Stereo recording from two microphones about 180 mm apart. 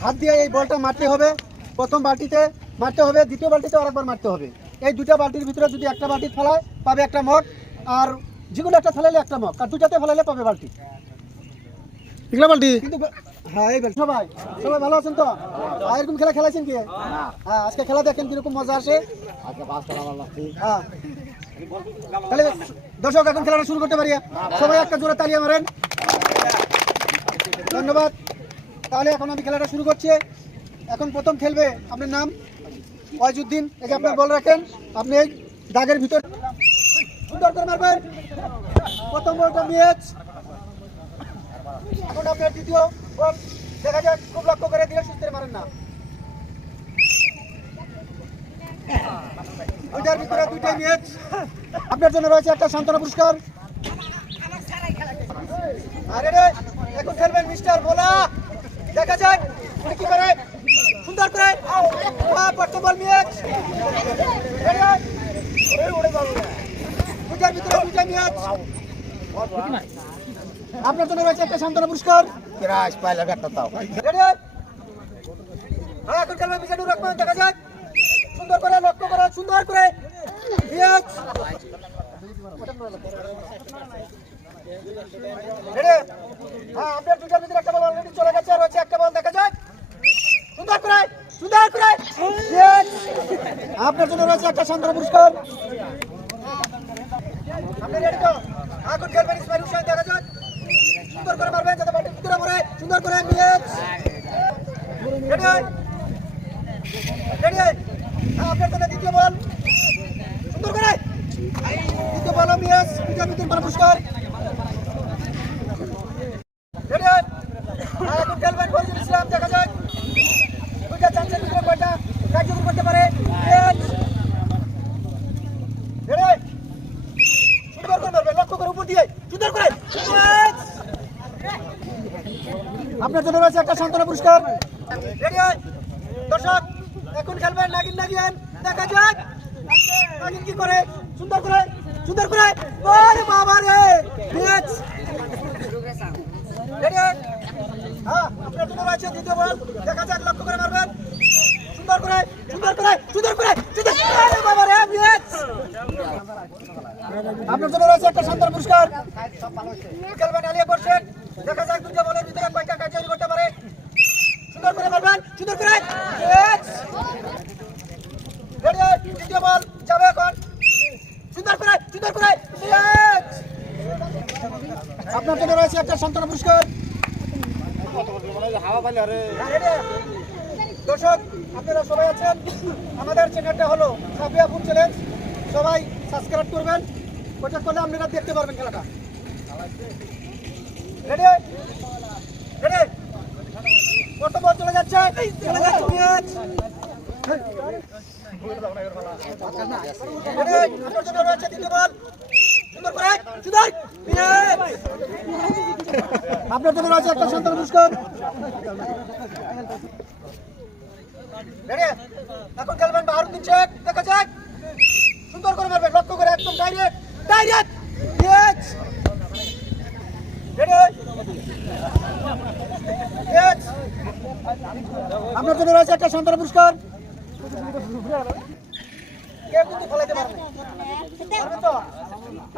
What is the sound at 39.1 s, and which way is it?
Speech, 20° left (ahead or behind).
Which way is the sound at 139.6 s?
10° left (ahead or behind).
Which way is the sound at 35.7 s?
10° left (ahead or behind).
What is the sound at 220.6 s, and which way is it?
Speech, 10° left (ahead or behind).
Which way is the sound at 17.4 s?
25° left (ahead or behind).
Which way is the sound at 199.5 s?
50° right (ahead or behind).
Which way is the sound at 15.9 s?
20° left (ahead or behind).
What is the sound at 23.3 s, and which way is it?
Speech, 5° left (ahead or behind).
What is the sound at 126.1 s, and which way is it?
Vehicle, 10° left (ahead or behind).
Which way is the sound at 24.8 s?
10° left (ahead or behind).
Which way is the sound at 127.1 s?
5° left (ahead or behind).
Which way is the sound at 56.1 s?
15° left (ahead or behind).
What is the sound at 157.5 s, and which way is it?
Speech, 15° right (ahead or behind).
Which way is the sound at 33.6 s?
Centre (ahead or behind).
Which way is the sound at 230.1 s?
45° left (ahead or behind).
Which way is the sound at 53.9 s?
35° right (ahead or behind).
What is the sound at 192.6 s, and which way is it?
Speech, 10° left (ahead or behind).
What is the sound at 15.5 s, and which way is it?
Speech, centre (ahead or behind).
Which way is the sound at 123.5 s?
10° left (ahead or behind).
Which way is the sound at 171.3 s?
10° left (ahead or behind).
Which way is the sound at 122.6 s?
10° left (ahead or behind).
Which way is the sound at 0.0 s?
5° left (ahead or behind).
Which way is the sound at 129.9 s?
25° left (ahead or behind).